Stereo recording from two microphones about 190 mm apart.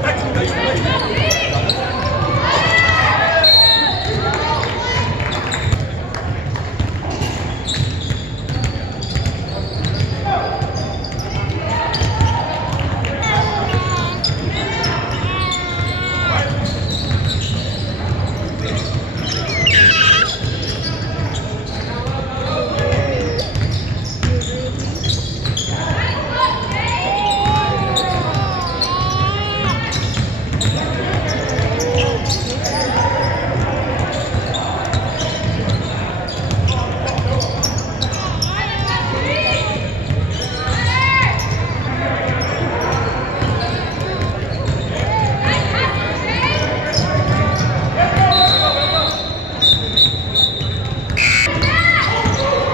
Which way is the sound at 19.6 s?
35° right (ahead or behind).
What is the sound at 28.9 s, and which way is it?
Basketball bounce, 25° right (ahead or behind).